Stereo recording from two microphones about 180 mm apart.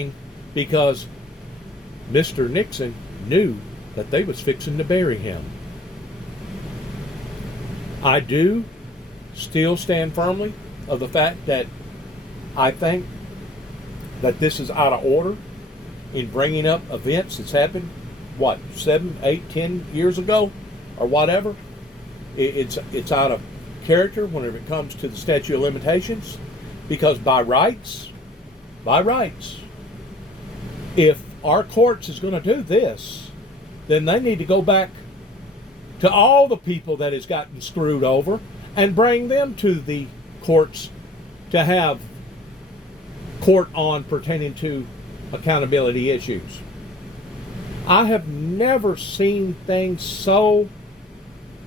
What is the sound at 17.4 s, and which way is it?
Speech, 25° left (ahead or behind).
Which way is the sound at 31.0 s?
30° left (ahead or behind).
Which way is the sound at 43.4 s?
25° left (ahead or behind).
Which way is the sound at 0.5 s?
25° left (ahead or behind).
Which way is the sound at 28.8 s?
25° left (ahead or behind).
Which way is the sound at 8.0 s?
25° left (ahead or behind).